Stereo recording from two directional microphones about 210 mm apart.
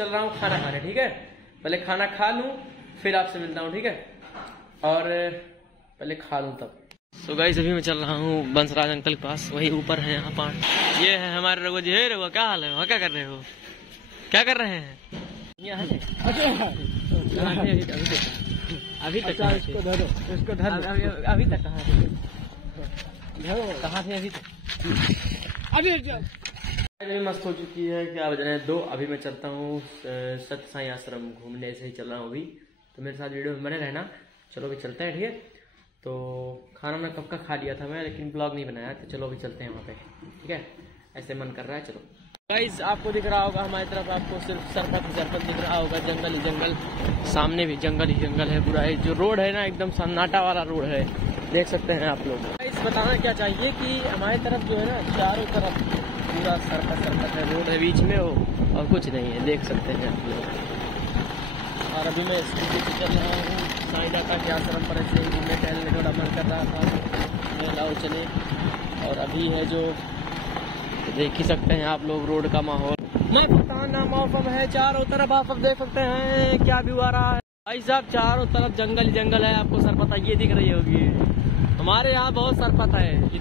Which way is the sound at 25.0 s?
45° right (ahead or behind).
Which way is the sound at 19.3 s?
10° right (ahead or behind).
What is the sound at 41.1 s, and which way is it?
Speech, 10° right (ahead or behind).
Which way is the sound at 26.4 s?
50° right (ahead or behind).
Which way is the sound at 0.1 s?
10° right (ahead or behind).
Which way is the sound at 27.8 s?
Centre (ahead or behind).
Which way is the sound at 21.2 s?
5° right (ahead or behind).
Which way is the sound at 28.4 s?
10° right (ahead or behind).